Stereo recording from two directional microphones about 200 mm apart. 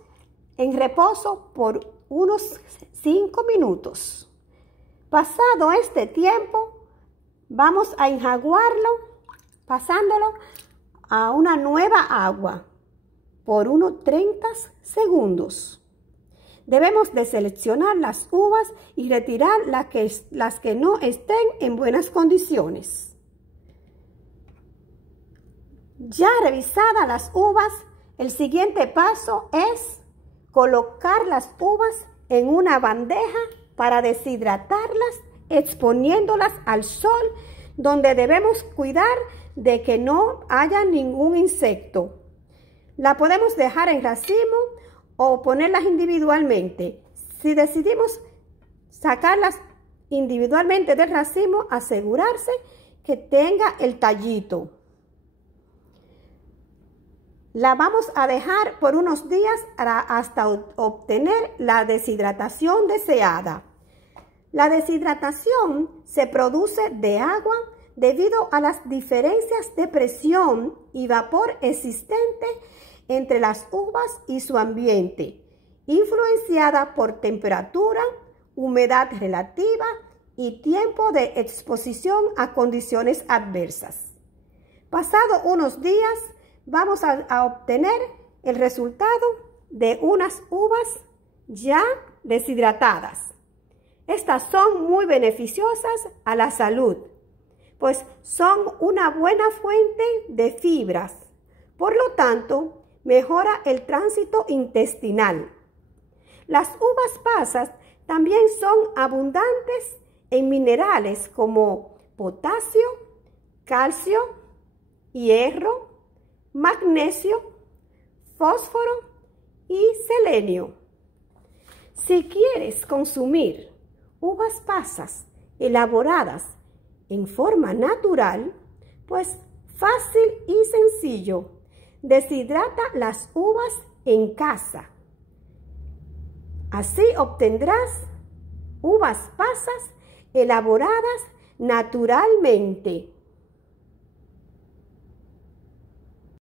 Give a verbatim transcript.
en reposo por unos cinco minutos. Pasado este tiempo, vamos a enjaguarlo, pasándolo a una nueva agua por unos treinta segundos. Debemos de seleccionar las uvas y retirar las que, las que no estén en buenas condiciones. Ya revisadas las uvas, el siguiente paso es colocar las uvas en una bandeja para deshidratarlas, exponiéndolas al sol, donde debemos cuidar de que no haya ningún insecto. La podemos dejar en racimo o ponerlas individualmente. Si decidimos sacarlas individualmente del racimo, asegurarse que tenga el tallito. La vamos a dejar por unos días hasta obtener la deshidratación deseada. La deshidratación se produce de agua debido a las diferencias de presión y vapor existentes entre las uvas y su ambiente, influenciada por temperatura, humedad relativa y tiempo de exposición a condiciones adversas. Pasado unos días, vamos a, a obtener el resultado de unas uvas ya deshidratadas. Estas son muy beneficiosas a la salud, pues son una buena fuente de fibras. Por lo tanto, mejora el tránsito intestinal. Las uvas pasas también son abundantes en minerales como potasio, calcio, hierro, magnesio, fósforo y selenio. Si quieres consumir uvas pasas elaboradas en forma natural, pues fácil y sencillo. Deshidrata las uvas en casa. Así obtendrás uvas pasas elaboradas naturalmente.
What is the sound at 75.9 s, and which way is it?
A woman's voice, 10° right (ahead or behind).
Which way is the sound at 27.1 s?
5° right (ahead or behind).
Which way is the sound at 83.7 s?
15° right (ahead or behind).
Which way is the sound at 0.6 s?
10° right (ahead or behind).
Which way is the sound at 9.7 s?
10° right (ahead or behind).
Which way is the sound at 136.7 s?
10° right (ahead or behind).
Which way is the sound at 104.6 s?
15° right (ahead or behind).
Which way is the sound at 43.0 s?
15° right (ahead or behind).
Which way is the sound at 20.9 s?
10° right (ahead or behind).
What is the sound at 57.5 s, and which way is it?
A woman's voice, 15° right (ahead or behind).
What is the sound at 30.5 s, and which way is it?
A woman's voice, 10° right (ahead or behind).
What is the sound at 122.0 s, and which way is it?
A woman's voice, 5° right (ahead or behind).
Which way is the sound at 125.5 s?
10° right (ahead or behind).